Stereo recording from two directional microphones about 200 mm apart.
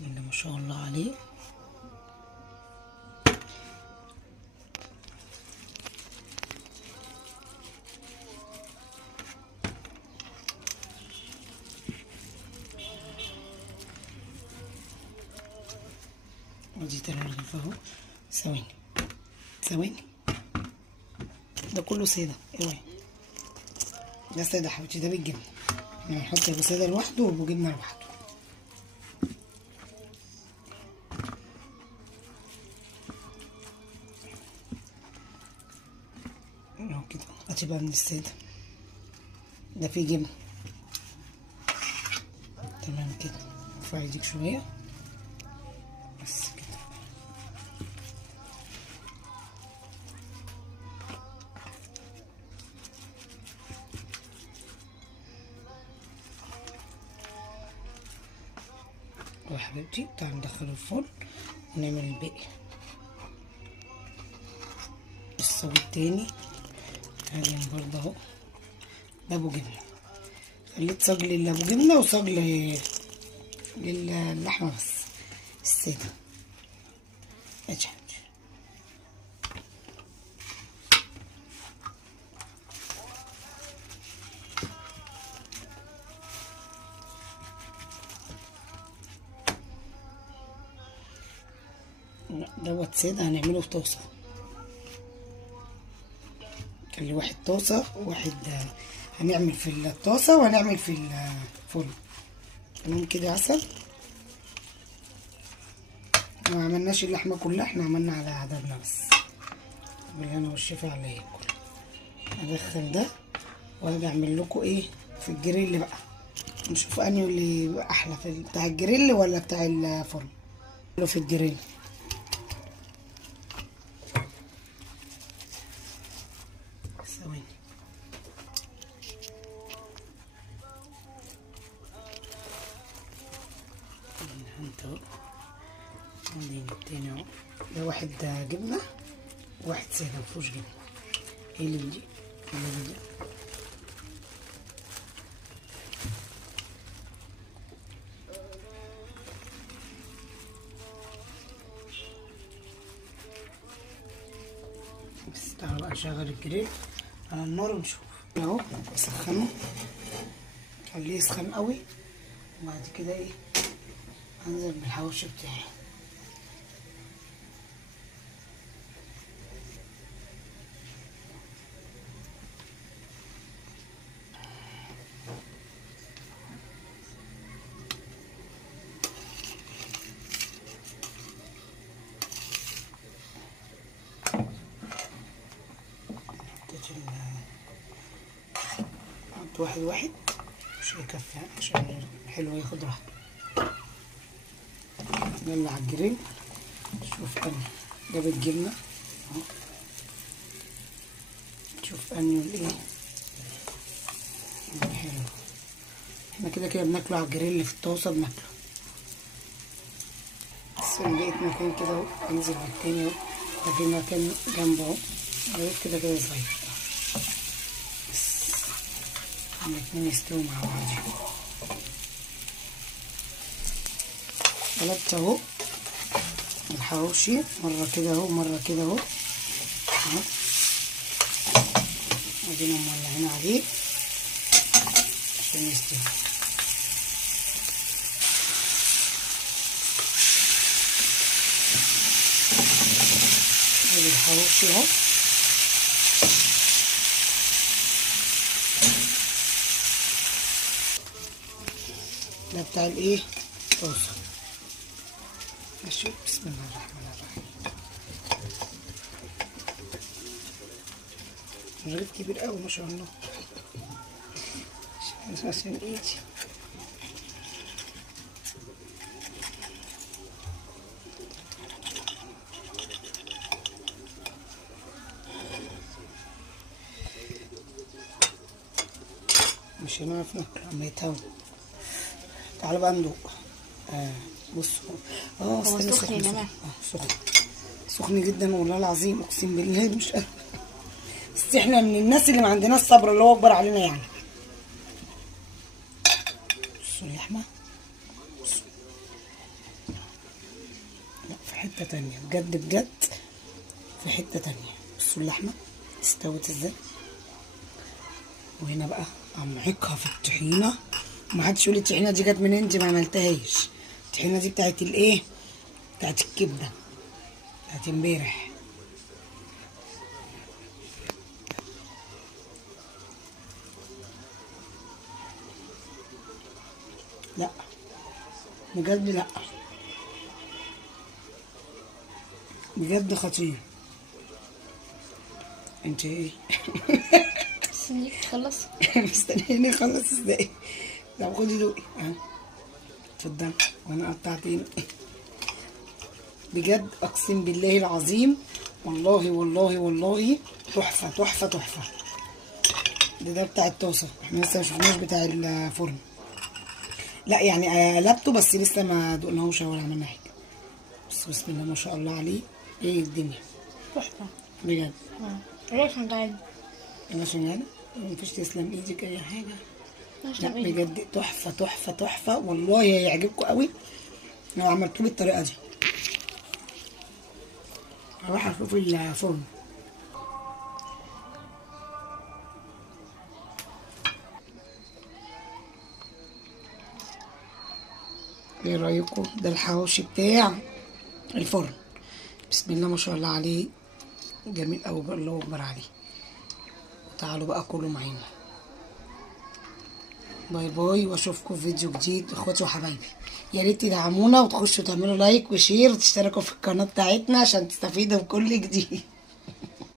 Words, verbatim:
ما شاء الله عليه. وزيت الرغيف اهو. ثواني ثواني ده كله ساده. ايه ده ساده يا حبيبتي، ده بالجبنه. هنحط ابو ساده لوحده وابو جبنه لوحده. اهو كده. هاتي بقى من الساده ده فيه جبنه. تمام كده. ارفعي ايديك شويه بس كده. يا حبيبتي تعالي ندخله الفرن ونعمل الباقي. الصاج التاني تعالي برضه اهو ده ابو جبنه. خليت صاج للابو جبنه وصاج للحمه بس الساده. اجي دوت ساده هنعمله في طاسه. كان لي واحد طاسه وواحد هنعمل في الطاسه وهنعمل في الفرن. تمام كده عسل. ما عملناش اللحمه كلها، احنا عملنا على عددنا بس. بالهنا والشفا على ياكل. ادخل ده واجي اعمل لكم ايه في الجريل بقى. نشوف انهي اللي احلى، في بتاع الجريل ولا بتاع الفرن. في الجريل ثواني. انت اهو. بعدين التاني اهو. ده واحد جبنه وواحد ساده مفيهوش جبنه. ايه اللي دي؟ اللي دي بس. تعالوا بقى نشغل الجريل على النار ونشوف. اهو اسخنه خليه يسخن قوي وبعد كده ايه هنزل بالحواوشي بتاعي. حط واحد واحد مش هيكفي عشان الحلو ياخد راحته. يلا على الجريل. شوف اني جاب الجبنه اهو. شوف اني الايه الحلو. احنا كده كده بناكله على الجريل في الطاسه بناكله. بس لقيت مكان كده اهو انزل بالتاني اهو، ده في مكان جنبه اهو لقيت كده كده صغير بس الاتنين يستووا مع بعض. قلبت اهو الحواوشي مره كده اهو مره كده اهو اهو، ادينا مولعين عليه عشان يستوي. ادي الحواوشي اهو ده بتاع الايه طاسه. ماشي بسم الله الرحمن الرحيم. الرغيف كبير قوي ما شاء الله عشان ايدي. مش هنعرف ناكل عم يتهوى. تعالوا بقى ندوق. اه بصوا اه هو سخن يا جماعه، سخن سخن جدا والله العظيم اقسم بالله مش قادره. بس احنا من الناس اللي ما عندناش صبر اللي هو اكبر علينا يعني. بصوا اللحمه بصوا لا في حته تانيه بجد بجد في حته تانيه. بصوا اللحمه استوت ازاي. وهنا بقى امعكها في الطحينه. ما حدش يقول الطحينه دي جت منين، دي ما عملتهاش. الطحينه دي بتاعت الايه بتاعت الكبده بتاعت امبارح. لا بجد لا بجد خطير. انت ايه مستنيك تخلص؟ مستنيني اخلص ازاي؟ لا خدي دوقي ها اتفضلي وانا قطعتين. بجد اقسم بالله العظيم والله والله والله تحفه تحفه تحفه. ده ده بتاع الطاسه، احنا لسه ما شفناش بتاع الفرن. لا يعني قلبته بس لسه ما دقناهوش ولا عملنا حاجه. بس بسم الله ما شاء الله عليه. ايه الدنيا تحفه بجد. اه عشان قاعد عشان يعني مفيش تسلم ايدك اي حاجه. لا بجد تحفه تحفه تحفه والله هيعجبكم قوي لو عملتوه بالطريقه دي. هروح اشوف الفرن. ايه رايكم؟ ده الحواوشي بتاع الفرن. بسم الله ما شاء الله عليه جميل قوي الله اكبر عليه. تعالوا بقى كلوا معانا. باي باي واشوفكم في فيديو جديد اخواتي وحبايبي. يا ريت تدعمونا وتخشوا تعملوا لايك وشير وتشتركوا في القناه بتاعتنا عشان تستفيدوا بكل جديد.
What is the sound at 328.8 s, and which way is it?
Speech, 25° left (ahead or behind).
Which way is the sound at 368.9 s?
40° left (ahead or behind).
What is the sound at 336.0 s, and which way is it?
Speech, 30° left (ahead or behind).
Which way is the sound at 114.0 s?
45° left (ahead or behind).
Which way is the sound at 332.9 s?
35° left (ahead or behind).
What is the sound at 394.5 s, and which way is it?
Speech, 10° left (ahead or behind).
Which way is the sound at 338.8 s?
35° left (ahead or behind).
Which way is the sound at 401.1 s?
20° left (ahead or behind).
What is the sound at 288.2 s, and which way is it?
Speech, 20° left (ahead or behind).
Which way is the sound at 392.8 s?
Centre (ahead or behind).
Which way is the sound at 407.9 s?
5° right (ahead or behind).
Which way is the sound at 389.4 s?
5° right (ahead or behind).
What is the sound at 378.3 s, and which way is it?
Speech, 40° left (ahead or behind).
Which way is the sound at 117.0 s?
25° left (ahead or behind).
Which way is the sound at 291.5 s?
30° left (ahead or behind).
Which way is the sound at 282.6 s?
15° left (ahead or behind).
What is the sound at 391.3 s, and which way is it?
Speech, centre (ahead or behind).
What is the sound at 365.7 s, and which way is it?
Speech, 20° right (ahead or behind).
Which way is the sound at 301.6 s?
15° left (ahead or behind).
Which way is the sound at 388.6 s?
10° left (ahead or behind).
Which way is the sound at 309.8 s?
30° left (ahead or behind).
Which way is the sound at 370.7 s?
40° left (ahead or behind).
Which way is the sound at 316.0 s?
35° left (ahead or behind).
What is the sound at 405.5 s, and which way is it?
Speech, centre (ahead or behind).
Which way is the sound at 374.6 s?
45° left (ahead or behind).